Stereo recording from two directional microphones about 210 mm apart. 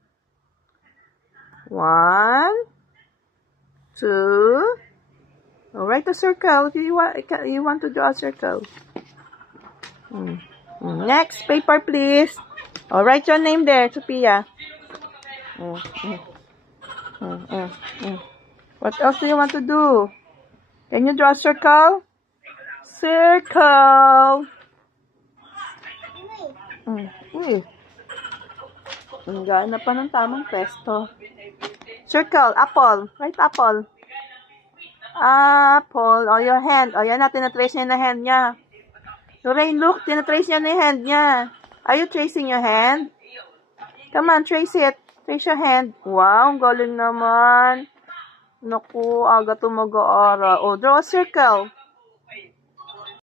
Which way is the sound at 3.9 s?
15° left (ahead or behind).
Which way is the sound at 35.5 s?
15° left (ahead or behind).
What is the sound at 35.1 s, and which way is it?
Speech, 15° left (ahead or behind).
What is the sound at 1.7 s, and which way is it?
Speech, 10° left (ahead or behind).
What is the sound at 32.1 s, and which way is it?
Speech, 15° left (ahead or behind).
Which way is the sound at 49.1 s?
15° left (ahead or behind).